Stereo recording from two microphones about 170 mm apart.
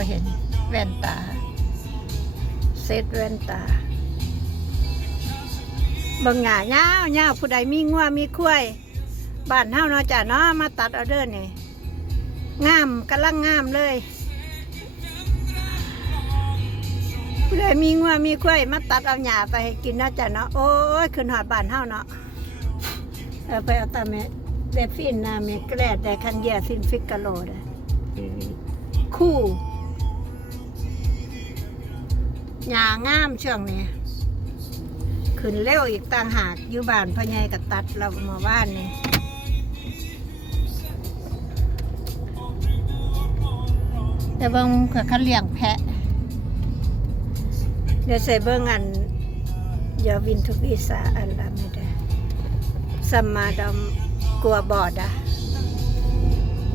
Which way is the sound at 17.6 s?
20° right (ahead or behind).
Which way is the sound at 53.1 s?
10° right (ahead or behind).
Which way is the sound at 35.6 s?
20° right (ahead or behind).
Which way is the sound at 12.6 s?
20° right (ahead or behind).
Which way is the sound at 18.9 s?
25° right (ahead or behind).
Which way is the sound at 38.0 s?
25° right (ahead or behind).